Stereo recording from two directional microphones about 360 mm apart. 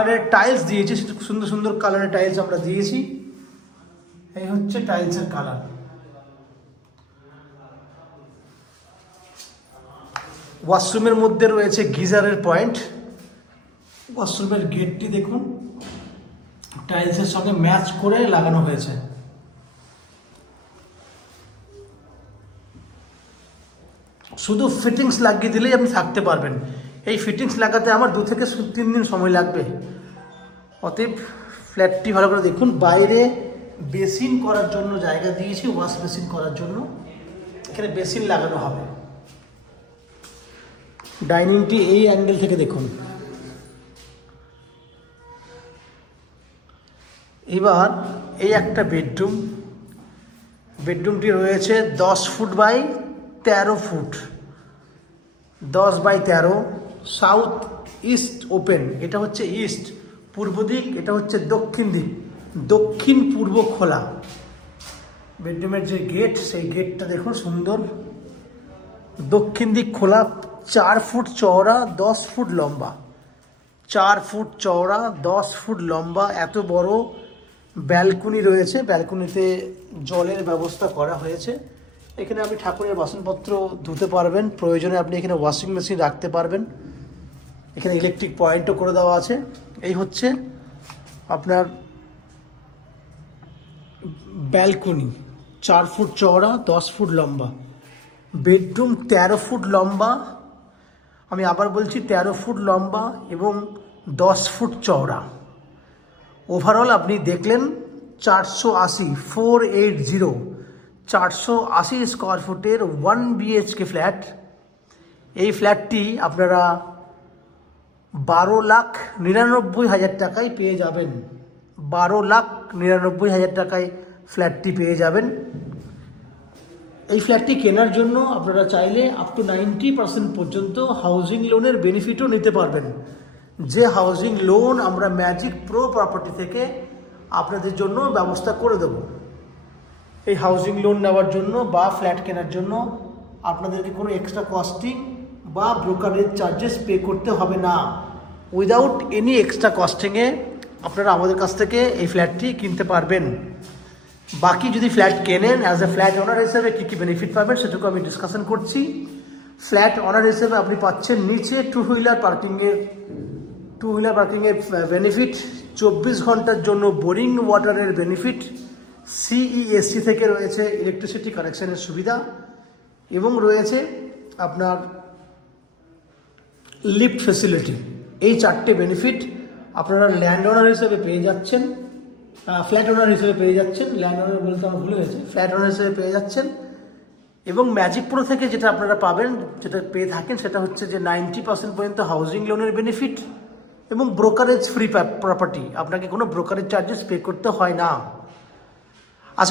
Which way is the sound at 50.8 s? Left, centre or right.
Centre.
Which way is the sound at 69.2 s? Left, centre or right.
Centre.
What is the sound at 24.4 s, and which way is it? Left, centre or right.
A man's voice, centre.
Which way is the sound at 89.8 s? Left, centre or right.
Centre.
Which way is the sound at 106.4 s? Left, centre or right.
Centre.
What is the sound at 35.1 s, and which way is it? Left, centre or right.
Speech, centre.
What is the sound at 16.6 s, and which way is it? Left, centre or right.
Speech, centre.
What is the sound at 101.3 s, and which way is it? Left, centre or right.
A man's voice, centre.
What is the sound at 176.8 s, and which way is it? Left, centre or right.
A man's voice, centre.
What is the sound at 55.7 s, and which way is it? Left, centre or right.
A man's voice, centre.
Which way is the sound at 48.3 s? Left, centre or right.
Centre.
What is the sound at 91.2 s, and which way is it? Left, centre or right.
A man's voice, centre.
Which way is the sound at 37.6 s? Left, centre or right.
Centre.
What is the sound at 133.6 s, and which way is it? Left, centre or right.
A man's voice, centre.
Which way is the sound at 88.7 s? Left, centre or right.
Centre.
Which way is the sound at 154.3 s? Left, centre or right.
Centre.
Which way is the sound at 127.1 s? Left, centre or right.
Centre.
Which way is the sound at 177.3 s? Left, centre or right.
Centre.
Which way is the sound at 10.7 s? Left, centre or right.
Centre.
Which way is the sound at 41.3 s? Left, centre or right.
Centre.